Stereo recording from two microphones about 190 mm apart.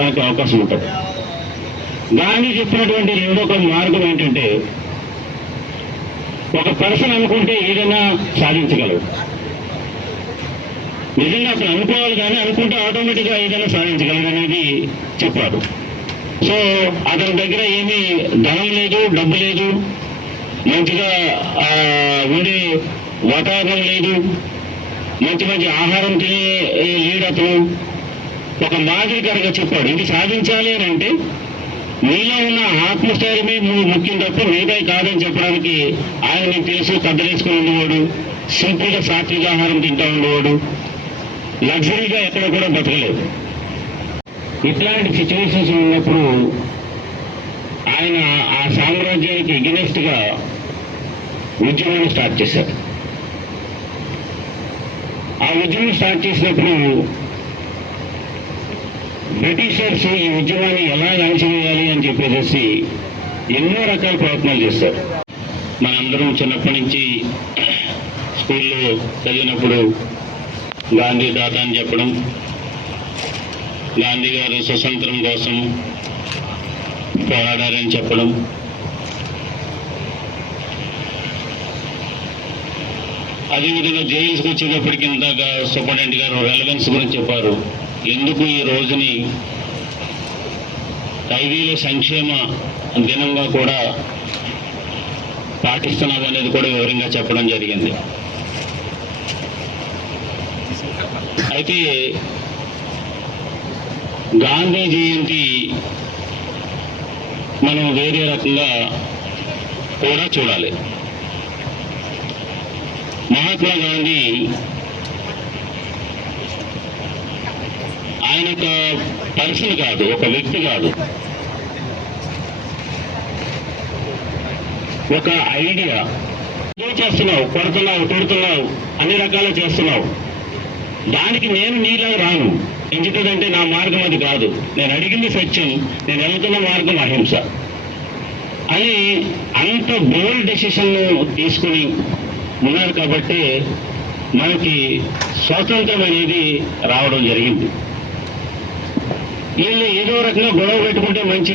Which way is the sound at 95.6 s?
45° right (ahead or behind).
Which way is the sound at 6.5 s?
45° right (ahead or behind).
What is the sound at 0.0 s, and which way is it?
Speech, 40° right (ahead or behind).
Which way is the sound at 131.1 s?
45° right (ahead or behind).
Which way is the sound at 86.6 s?
45° right (ahead or behind).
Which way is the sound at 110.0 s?
45° right (ahead or behind).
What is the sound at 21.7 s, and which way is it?
Guitar, 45° right (ahead or behind).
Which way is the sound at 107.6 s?
45° right (ahead or behind).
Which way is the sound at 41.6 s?
45° right (ahead or behind).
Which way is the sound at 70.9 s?
40° right (ahead or behind).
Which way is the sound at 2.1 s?
45° right (ahead or behind).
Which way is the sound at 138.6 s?
45° right (ahead or behind).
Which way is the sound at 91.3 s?
45° right (ahead or behind).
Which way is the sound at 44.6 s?
50° right (ahead or behind).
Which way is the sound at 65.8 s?
50° right (ahead or behind).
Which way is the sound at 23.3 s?
45° right (ahead or behind).